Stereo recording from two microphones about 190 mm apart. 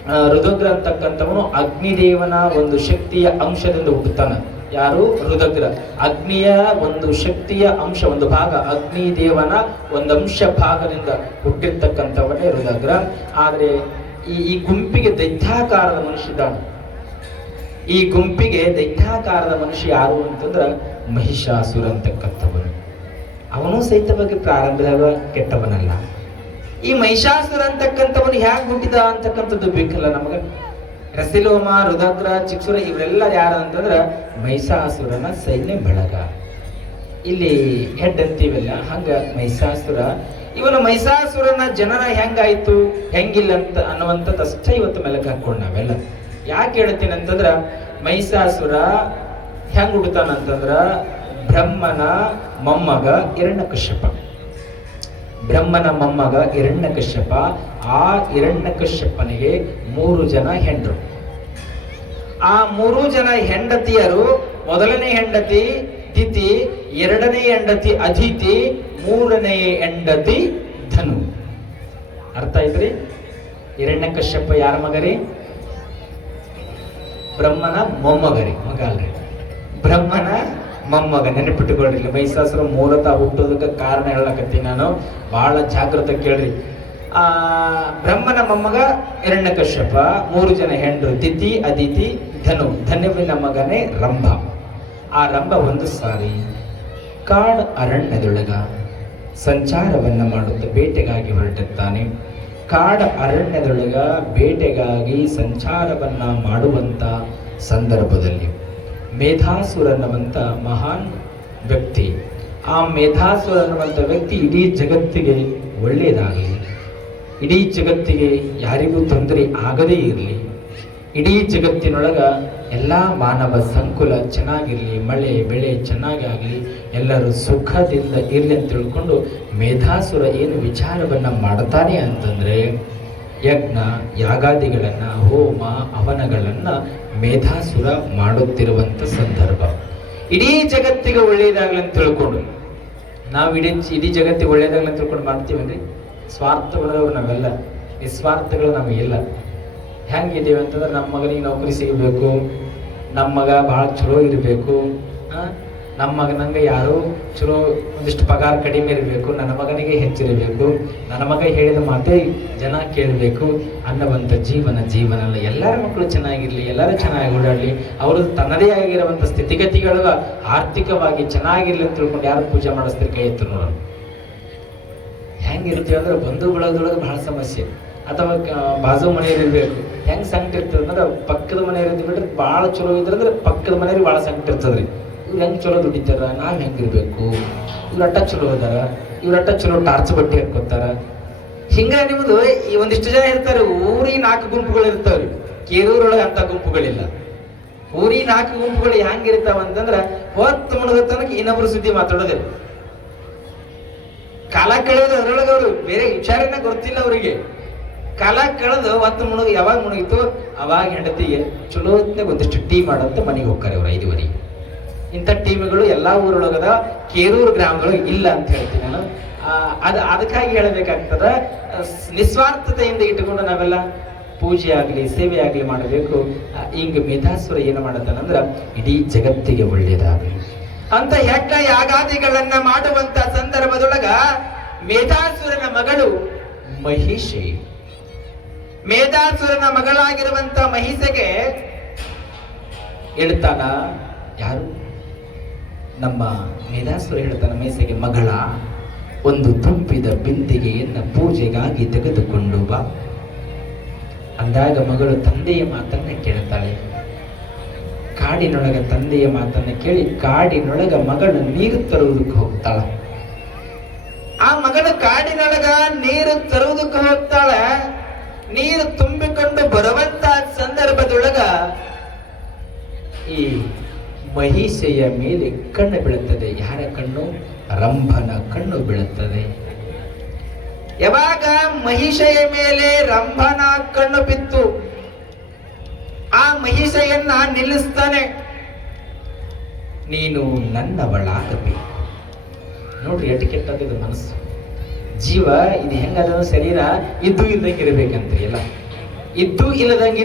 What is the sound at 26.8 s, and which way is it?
A man's voice, 15° right (ahead or behind).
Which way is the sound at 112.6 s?
15° right (ahead or behind).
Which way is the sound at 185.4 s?
15° right (ahead or behind).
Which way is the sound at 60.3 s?
15° right (ahead or behind).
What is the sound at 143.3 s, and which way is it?
A man's voice, 15° right (ahead or behind).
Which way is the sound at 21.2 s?
15° right (ahead or behind).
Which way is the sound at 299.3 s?
15° right (ahead or behind).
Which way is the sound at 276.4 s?
15° right (ahead or behind).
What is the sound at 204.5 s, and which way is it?
A man's voice, 15° right (ahead or behind).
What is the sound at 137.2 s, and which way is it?
A man's voice, 15° right (ahead or behind).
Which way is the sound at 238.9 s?
15° right (ahead or behind).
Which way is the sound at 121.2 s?
15° right (ahead or behind).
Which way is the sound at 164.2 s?
15° right (ahead or behind).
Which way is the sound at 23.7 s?
15° right (ahead or behind).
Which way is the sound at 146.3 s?
15° right (ahead or behind).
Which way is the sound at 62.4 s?
15° right (ahead or behind).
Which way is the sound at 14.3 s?
20° right (ahead or behind).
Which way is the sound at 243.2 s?
15° right (ahead or behind).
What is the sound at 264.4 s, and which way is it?
A man's voice, 15° right (ahead or behind).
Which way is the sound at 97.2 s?
15° right (ahead or behind).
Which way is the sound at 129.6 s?
15° right (ahead or behind).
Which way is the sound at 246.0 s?
15° right (ahead or behind).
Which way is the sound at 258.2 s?
15° right (ahead or behind).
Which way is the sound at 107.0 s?
15° right (ahead or behind).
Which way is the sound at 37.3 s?
15° right (ahead or behind).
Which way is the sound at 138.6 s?
15° right (ahead or behind).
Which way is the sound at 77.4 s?
15° right (ahead or behind).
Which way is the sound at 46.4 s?
15° right (ahead or behind).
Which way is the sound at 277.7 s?
15° right (ahead or behind).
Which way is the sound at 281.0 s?
15° right (ahead or behind).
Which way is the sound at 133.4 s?
15° right (ahead or behind).